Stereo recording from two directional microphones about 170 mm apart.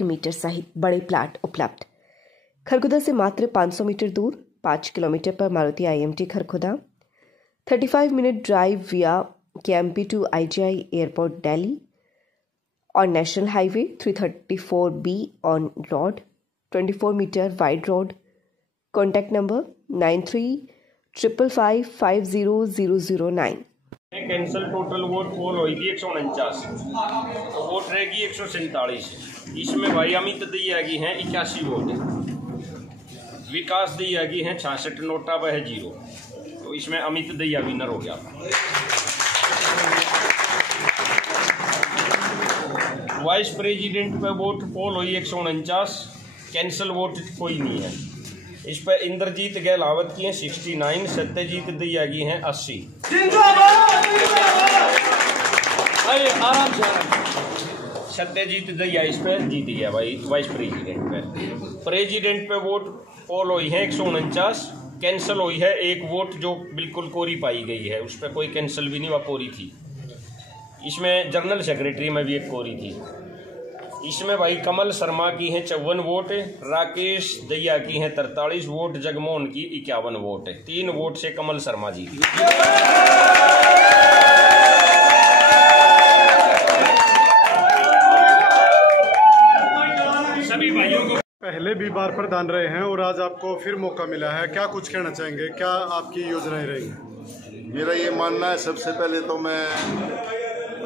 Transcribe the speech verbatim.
Metre सहित बड़े plant उपलब्ध। खरखुदा से मात्र पाँच सौ मीटर दूर पाँच किलोमीटर पर मारुति आईएमटी खरखुदा। पैंतीस मिनट ड्राइव विया KMP to IGI airport Delhi on National Highway three thirty-four B on road, twenty-four meter wide road. Contact number nine three five five five zero zero zero nine. Cancel total vote पोल होगी एक सौ उनचास, तो vote रहेगी एक सौ सैंतालीस। इसमें भाई अमित दी आएगी हैं इक्यासी वोट, विकास दी आएगी हैं छियासठ, नोटा वह है जीरो, तो इसमें अमित दैया विनर हो गया। वाइस प्रेसिडेंट पे वोट पोल हुई एक सौ उनचास, कैंसल वोट कोई नहीं है। इस पर इंद्रजीत गहलावत की हैं सिक्सटी नाइन, सत्यजीत दियागी हैं अस्सी। सत्यजीत दैया इस पर जीत गया भाई वाइस प्रेसिडेंट पे। प्रेसिडेंट पे वोट पोल हुई है एक सौ उनचास, कैंसल हुई है एक वोट जो बिल्कुल कोरी पाई गई है, उस पर कोई कैंसल भी नहीं, वह कोरी थी। इसमें जनरल सेक्रेटरी में भी एक कोरी थी। इसमें भाई कमल शर्मा की हैं चौवन वोट, राकेश दैया की हैं तरतालीस वोट, जगमोहन की इक्यावन वोट, तीन वोट से कमल शर्मा जी। सभी भाइयों को पहले भी बार प्रधान रहे हैं और आज आपको फिर मौका मिला है, क्या कुछ कहना चाहेंगे, क्या आपकी योजनाएं रहेंगी? मेरा ये मानना है, सबसे पहले तो मैं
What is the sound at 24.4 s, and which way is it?
A man's voice, 5° right (ahead or behind).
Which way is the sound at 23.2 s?
10° left (ahead or behind).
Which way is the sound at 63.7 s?
10° right (ahead or behind).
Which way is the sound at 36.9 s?
Centre (ahead or behind).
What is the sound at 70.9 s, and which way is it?
Speech, 10° right (ahead or behind).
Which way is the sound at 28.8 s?
5° right (ahead or behind).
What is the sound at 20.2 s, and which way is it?
A woman's voice, 20° left (ahead or behind).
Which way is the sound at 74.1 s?
20° right (ahead or behind).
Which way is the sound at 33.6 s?
5° right (ahead or behind).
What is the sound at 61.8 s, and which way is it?
A man's voice, 10° right (ahead or behind).